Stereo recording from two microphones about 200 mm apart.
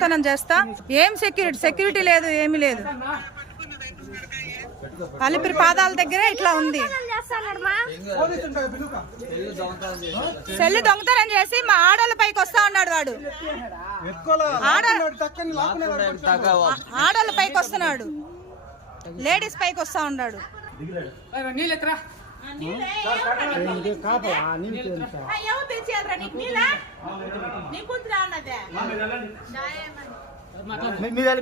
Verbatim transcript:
దొంగతనం చేస్తా. ఏం సెక్యూరిటీ సెక్యూరిటీ లేదు, ఏమీ లేదు. అలిపిరి పాదాల దగ్గరే ఇట్లా ఉంది. సెల్లు దొంగతనం చేసి మా ఆడోళ్ళ పైకి వస్తా ఉన్నాడు వాడు. ఆడోళ్ళ పైకి వస్తున్నాడు, లేడీస్ పైకి వస్తా ఉన్నాడు.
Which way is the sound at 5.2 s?
Centre (ahead or behind).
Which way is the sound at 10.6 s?
10° right (ahead or behind).